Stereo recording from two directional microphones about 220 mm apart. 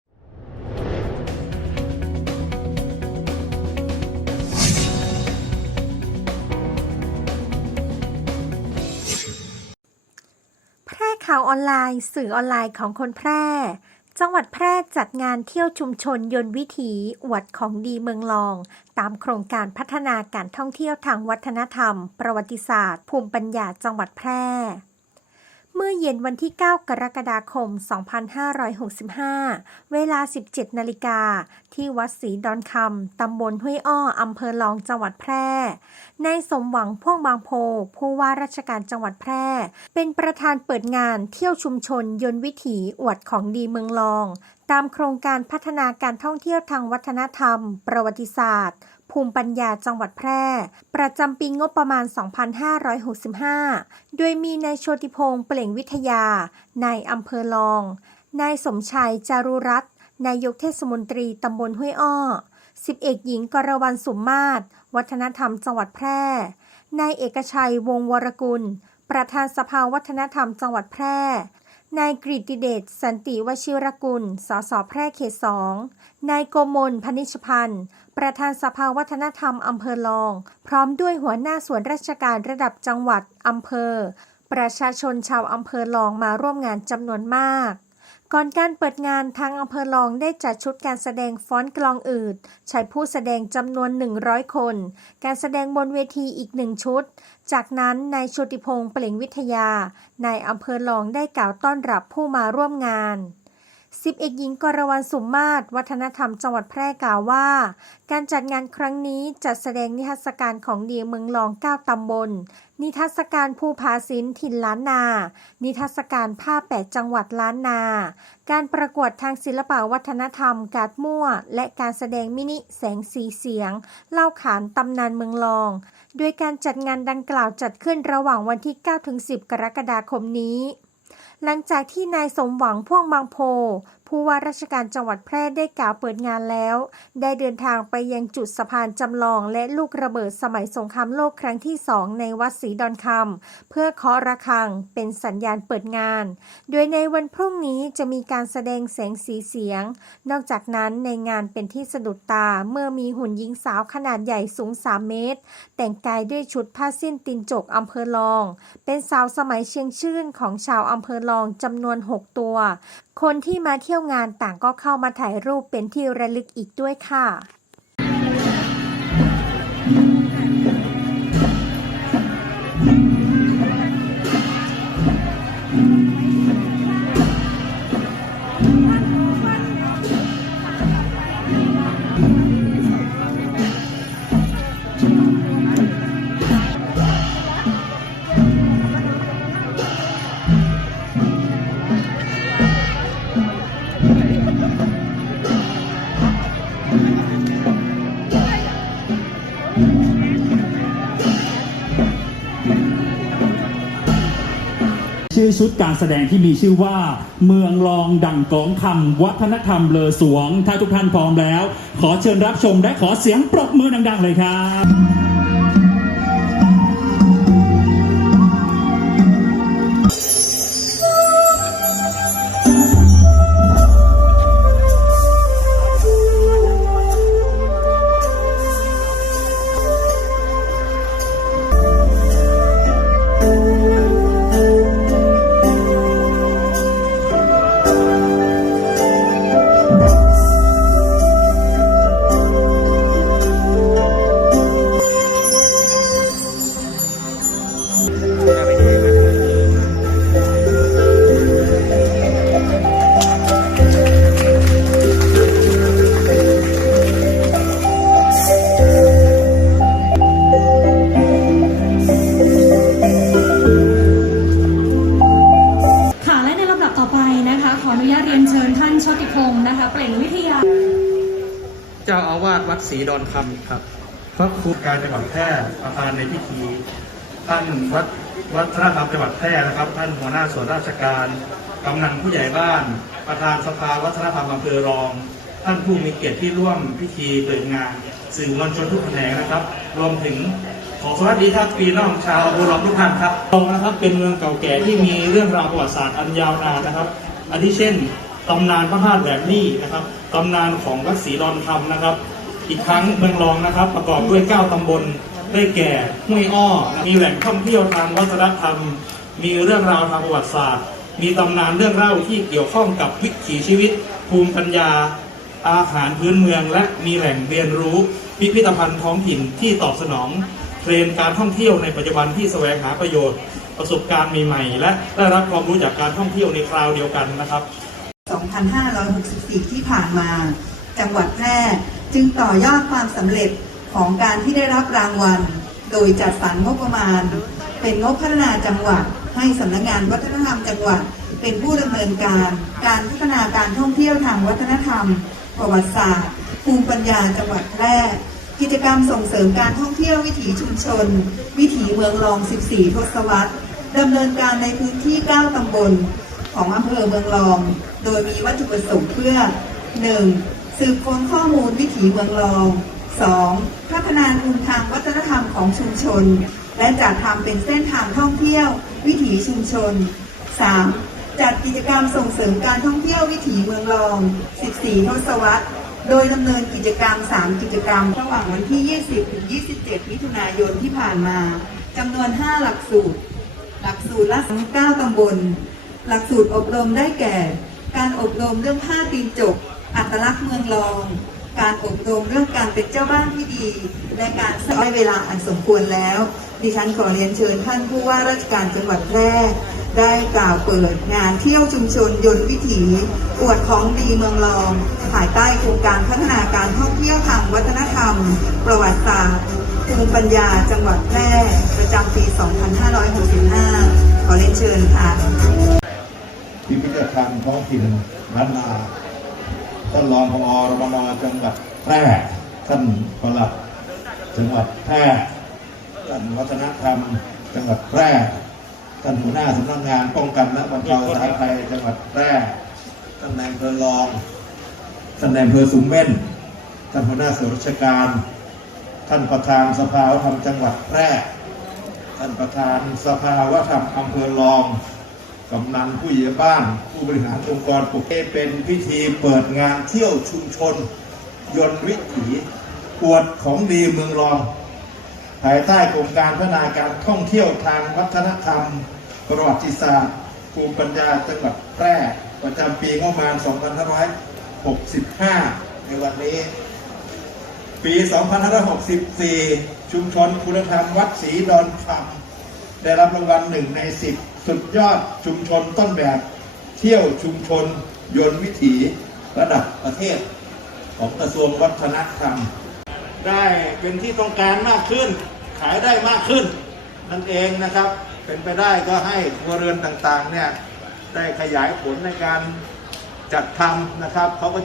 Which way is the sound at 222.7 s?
30° right (ahead or behind).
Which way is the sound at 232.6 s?
35° right (ahead or behind).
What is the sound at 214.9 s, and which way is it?
Music, 35° right (ahead or behind).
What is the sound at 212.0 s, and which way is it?
Speech, 25° left (ahead or behind).